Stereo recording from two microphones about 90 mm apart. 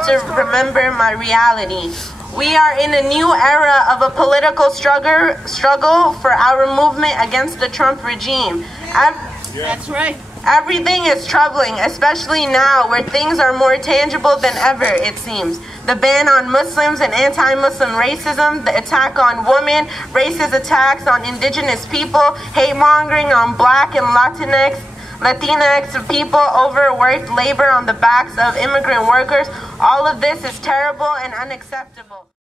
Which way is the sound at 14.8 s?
20° left (ahead or behind).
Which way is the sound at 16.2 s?
Centre (ahead or behind).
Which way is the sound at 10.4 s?
Centre (ahead or behind).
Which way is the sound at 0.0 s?
5° left (ahead or behind).